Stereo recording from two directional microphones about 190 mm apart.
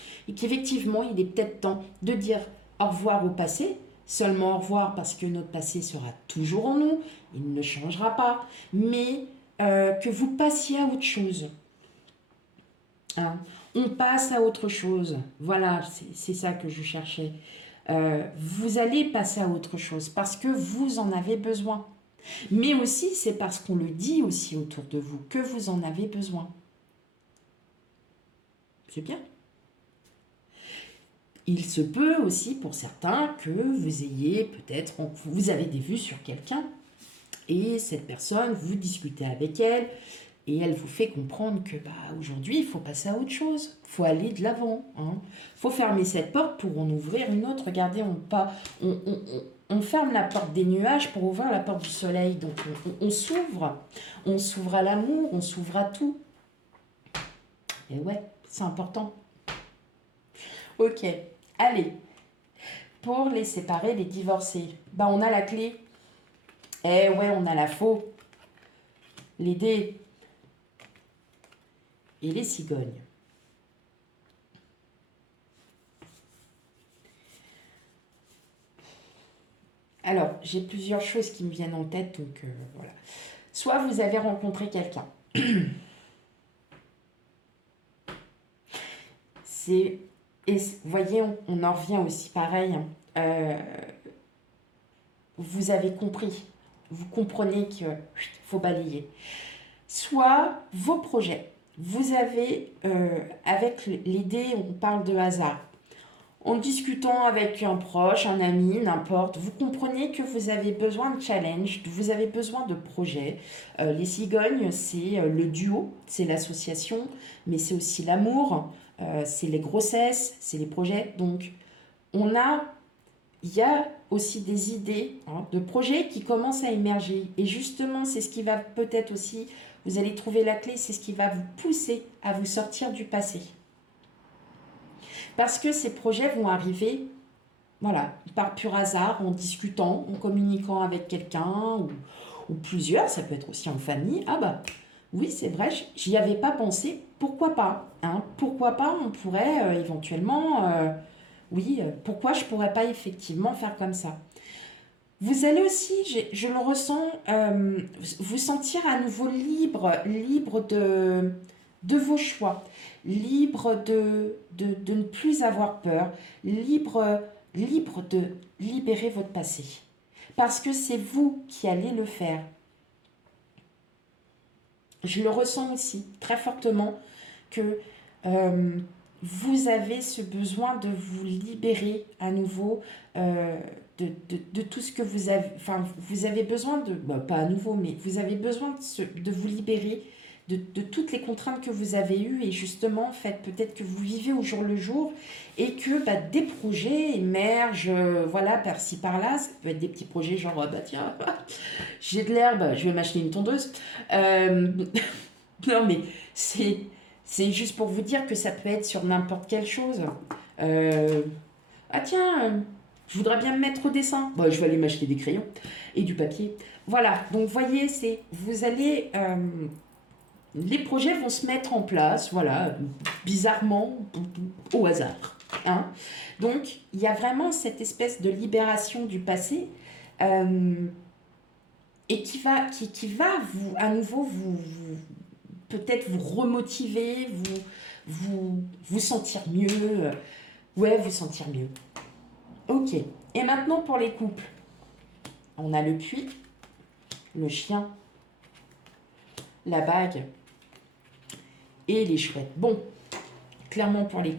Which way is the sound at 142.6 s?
30° left (ahead or behind).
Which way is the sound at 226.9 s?
35° left (ahead or behind).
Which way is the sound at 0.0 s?
35° left (ahead or behind).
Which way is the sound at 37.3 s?
40° left (ahead or behind).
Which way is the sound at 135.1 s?
35° left (ahead or behind).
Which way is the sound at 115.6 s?
40° left (ahead or behind).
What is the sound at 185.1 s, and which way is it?
Speech, 35° left (ahead or behind).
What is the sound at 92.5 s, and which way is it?
Speech, 35° left (ahead or behind).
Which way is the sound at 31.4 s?
35° left (ahead or behind).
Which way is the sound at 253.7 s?
35° left (ahead or behind).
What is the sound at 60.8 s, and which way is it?
Speech, 30° left (ahead or behind).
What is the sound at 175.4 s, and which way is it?
A woman's voice, 30° left (ahead or behind).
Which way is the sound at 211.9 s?
35° left (ahead or behind).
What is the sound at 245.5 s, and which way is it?
Speech, 30° left (ahead or behind).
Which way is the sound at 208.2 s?
40° left (ahead or behind).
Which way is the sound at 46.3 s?
35° left (ahead or behind).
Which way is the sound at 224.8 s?
40° left (ahead or behind).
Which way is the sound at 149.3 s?
35° left (ahead or behind).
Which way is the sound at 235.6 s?
35° left (ahead or behind).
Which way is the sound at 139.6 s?
35° left (ahead or behind).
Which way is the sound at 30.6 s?
35° left (ahead or behind).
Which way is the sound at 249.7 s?
35° left (ahead or behind).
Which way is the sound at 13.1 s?
35° left (ahead or behind).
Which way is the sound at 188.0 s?
30° left (ahead or behind).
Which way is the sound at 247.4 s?
30° left (ahead or behind).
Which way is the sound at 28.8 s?
35° left (ahead or behind).